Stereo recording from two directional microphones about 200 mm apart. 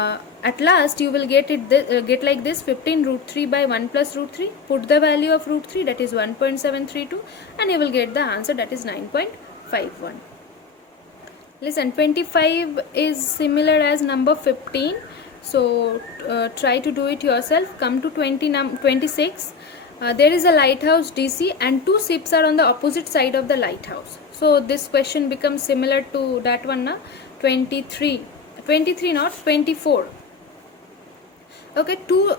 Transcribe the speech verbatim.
Uh, at last you will get it th uh, get like this: fifteen root three by one plus root three. Put the value of root three, that is one point seven three two, and you will get the answer, that is nine point five one. Listen, twenty-five is similar as number fifteen, so uh, try to do it yourself. Come to twenty num twenty-six. Uh, there is a lighthouse D C and two ships are on the opposite side of the lighthouse. So this question becomes similar to that one now. twenty-three, twenty-three not twenty-four. Okay, two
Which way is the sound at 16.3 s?
55° left (ahead or behind).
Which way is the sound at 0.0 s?
55° left (ahead or behind).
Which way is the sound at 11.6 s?
55° left (ahead or behind).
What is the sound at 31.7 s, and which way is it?
A woman's voice, 55° left (ahead or behind).